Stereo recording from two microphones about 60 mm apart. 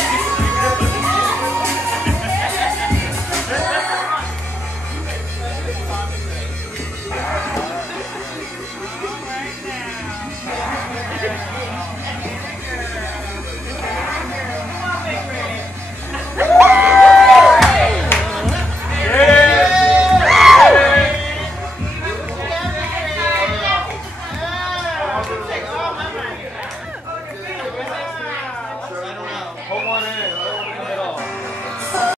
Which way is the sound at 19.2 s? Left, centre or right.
Centre.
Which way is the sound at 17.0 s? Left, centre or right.
Centre.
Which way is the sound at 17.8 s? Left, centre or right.
Centre.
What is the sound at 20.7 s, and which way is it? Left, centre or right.
Music, centre.